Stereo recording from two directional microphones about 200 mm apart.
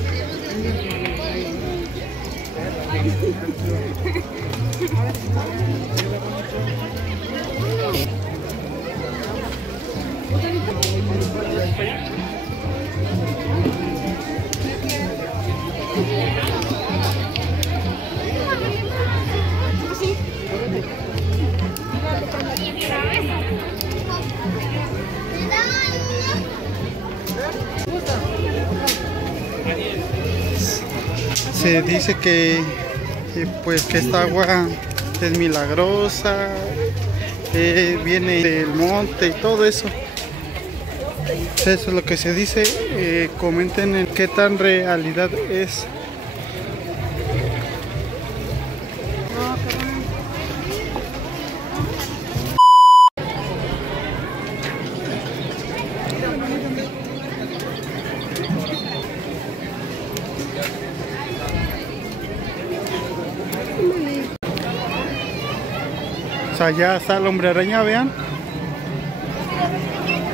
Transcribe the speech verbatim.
Se dice que, que pues que esta agua es milagrosa, eh, viene del monte y todo eso. Eso es lo que se dice. Eh, comenten en qué tan realidad es. Allá está el hombre araña, vean.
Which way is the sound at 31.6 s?
35° left (ahead or behind).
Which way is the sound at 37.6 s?
20° left (ahead or behind).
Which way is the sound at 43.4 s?
5° left (ahead or behind).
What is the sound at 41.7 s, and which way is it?
Speech, 20° left (ahead or behind).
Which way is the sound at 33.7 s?
10° left (ahead or behind).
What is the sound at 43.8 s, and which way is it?
Speech, 15° left (ahead or behind).